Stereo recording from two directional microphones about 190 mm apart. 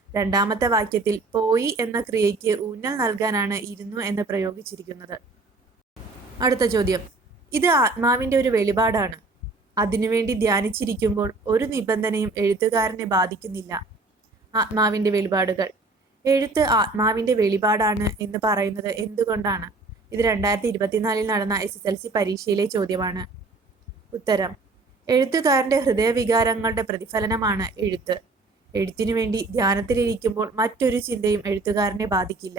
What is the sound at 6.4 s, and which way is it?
A woman's voice, 15° right (ahead or behind).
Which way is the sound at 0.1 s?
15° right (ahead or behind).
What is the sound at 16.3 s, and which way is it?
A woman's voice, 15° right (ahead or behind).